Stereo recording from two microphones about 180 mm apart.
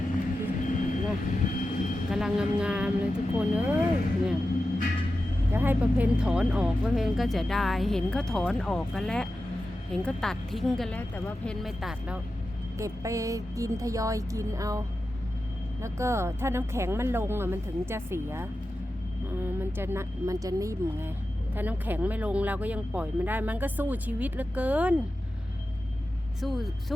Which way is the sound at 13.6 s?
15° right (ahead or behind).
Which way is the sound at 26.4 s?
Centre (ahead or behind).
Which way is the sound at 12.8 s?
15° right (ahead or behind).